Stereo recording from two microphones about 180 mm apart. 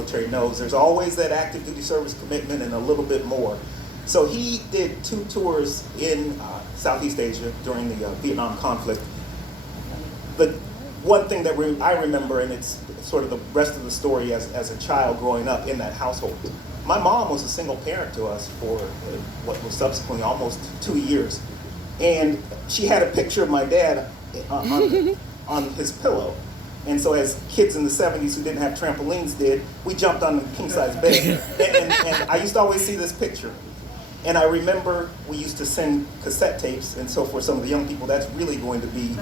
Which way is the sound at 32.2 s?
25° right (ahead or behind).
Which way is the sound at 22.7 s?
25° right (ahead or behind).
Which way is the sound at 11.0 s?
25° right (ahead or behind).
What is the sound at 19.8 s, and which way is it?
Speech, 20° right (ahead or behind).